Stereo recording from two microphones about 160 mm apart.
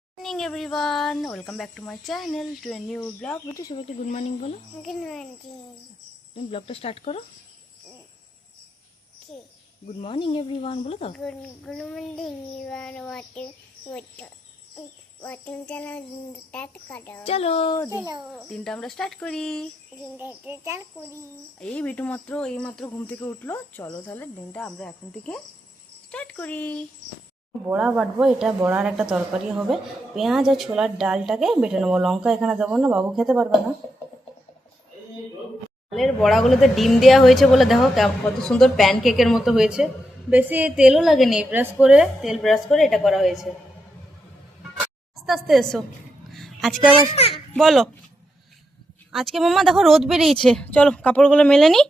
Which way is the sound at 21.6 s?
5° left (ahead or behind).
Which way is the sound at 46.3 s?
Centre (ahead or behind).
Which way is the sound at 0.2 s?
Centre (ahead or behind).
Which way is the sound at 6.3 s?
35° left (ahead or behind).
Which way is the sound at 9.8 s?
35° left (ahead or behind).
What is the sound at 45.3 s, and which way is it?
Speech, centre (ahead or behind).